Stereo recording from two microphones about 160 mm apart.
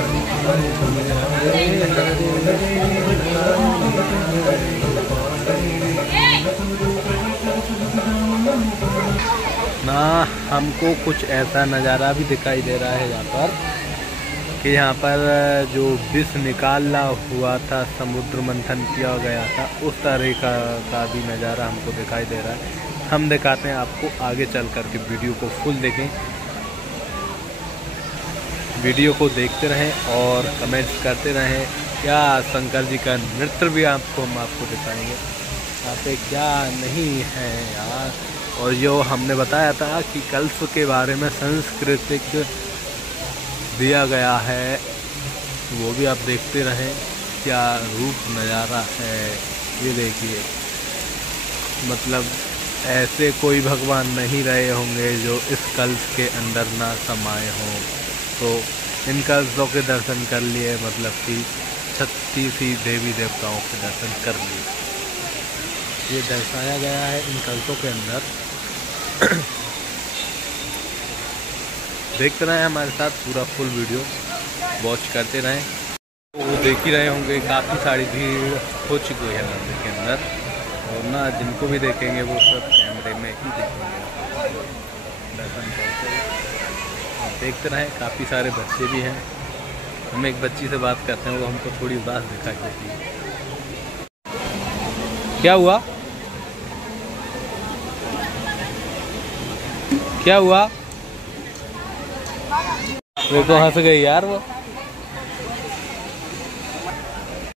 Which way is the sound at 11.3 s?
15° left (ahead or behind).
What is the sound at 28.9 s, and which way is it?
Speech, 15° left (ahead or behind).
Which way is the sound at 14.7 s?
10° left (ahead or behind).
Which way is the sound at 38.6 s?
10° left (ahead or behind).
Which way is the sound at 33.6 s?
5° left (ahead or behind).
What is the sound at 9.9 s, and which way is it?
Speech, 5° left (ahead or behind).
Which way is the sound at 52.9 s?
15° left (ahead or behind).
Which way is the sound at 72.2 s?
15° left (ahead or behind).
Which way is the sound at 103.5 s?
30° left (ahead or behind).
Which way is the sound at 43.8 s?
20° left (ahead or behind).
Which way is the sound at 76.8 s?
Centre (ahead or behind).